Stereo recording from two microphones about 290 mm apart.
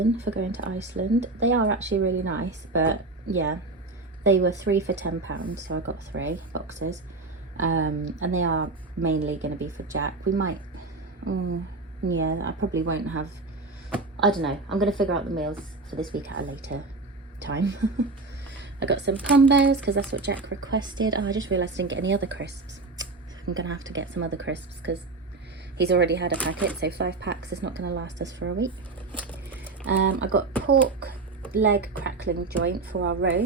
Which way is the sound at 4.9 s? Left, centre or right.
Right.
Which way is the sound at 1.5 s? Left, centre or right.
Right.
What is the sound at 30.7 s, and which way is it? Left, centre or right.
A child's voice, right.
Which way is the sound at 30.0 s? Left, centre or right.
Right.